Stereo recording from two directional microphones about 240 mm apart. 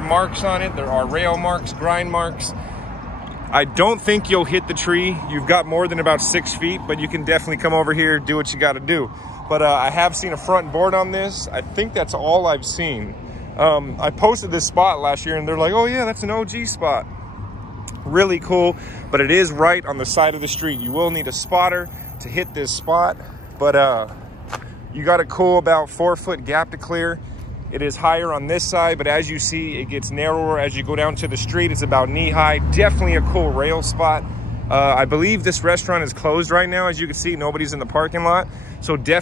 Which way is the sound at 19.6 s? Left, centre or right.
Centre.